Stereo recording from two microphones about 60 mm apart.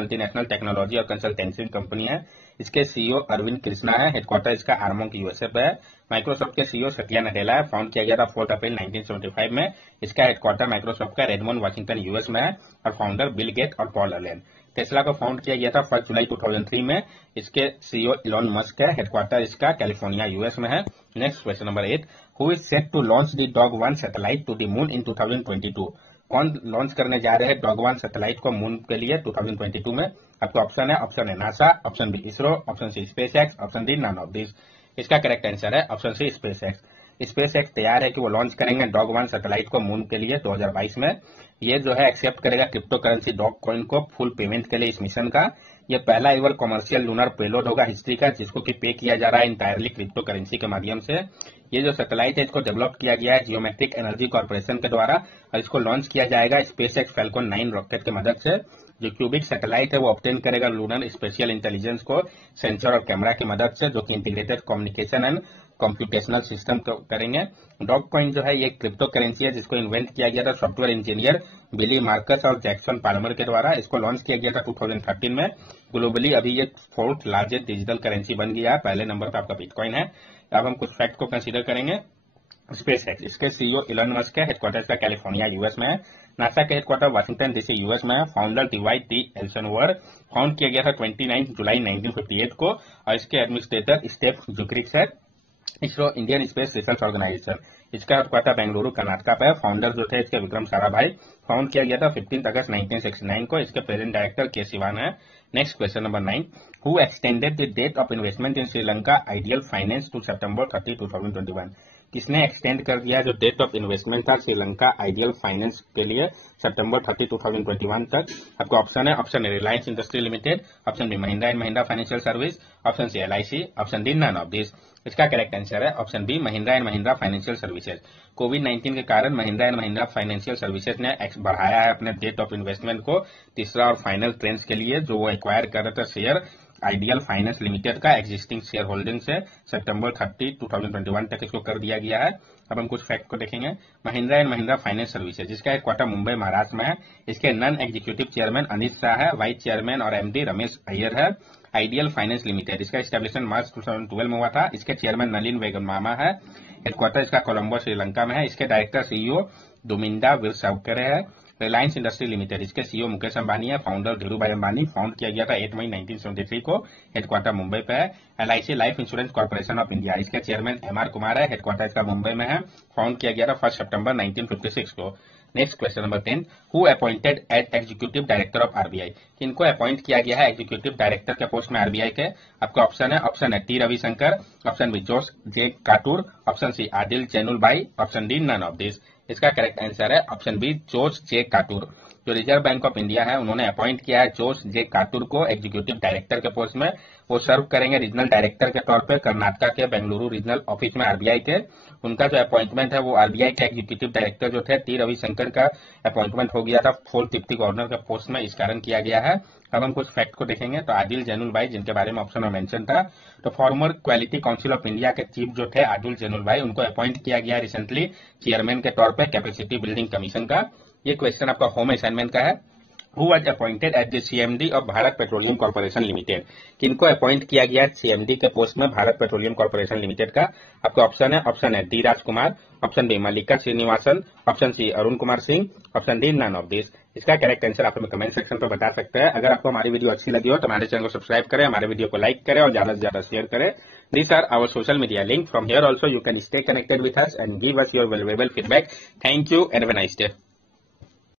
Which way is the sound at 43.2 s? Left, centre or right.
Right.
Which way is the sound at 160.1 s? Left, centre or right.
Centre.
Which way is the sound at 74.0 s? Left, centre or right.
Right.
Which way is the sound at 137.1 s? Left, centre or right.
Right.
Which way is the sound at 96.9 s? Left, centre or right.
Right.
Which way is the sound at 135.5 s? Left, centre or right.
Centre.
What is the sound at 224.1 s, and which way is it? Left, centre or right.
Speech, centre.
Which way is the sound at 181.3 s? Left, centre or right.
Right.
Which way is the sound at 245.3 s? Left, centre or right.
Left.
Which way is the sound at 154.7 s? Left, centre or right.
Right.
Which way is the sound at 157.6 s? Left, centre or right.
Centre.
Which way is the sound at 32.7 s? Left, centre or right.
Right.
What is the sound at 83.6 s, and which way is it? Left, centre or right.
A man's voice, right.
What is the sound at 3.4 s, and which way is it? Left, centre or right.
A man's voice, right.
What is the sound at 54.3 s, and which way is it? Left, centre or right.
A man's voice, right.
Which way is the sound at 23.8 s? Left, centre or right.
Right.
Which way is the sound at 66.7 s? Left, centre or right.
Right.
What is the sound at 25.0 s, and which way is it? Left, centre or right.
A man's voice, right.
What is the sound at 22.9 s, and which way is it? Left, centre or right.
Speech, right.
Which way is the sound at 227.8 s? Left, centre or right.
Left.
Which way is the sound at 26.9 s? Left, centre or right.
Right.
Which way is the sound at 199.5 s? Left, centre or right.
Centre.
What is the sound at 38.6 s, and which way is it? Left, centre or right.
A man's voice, right.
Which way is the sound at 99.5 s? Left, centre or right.
Right.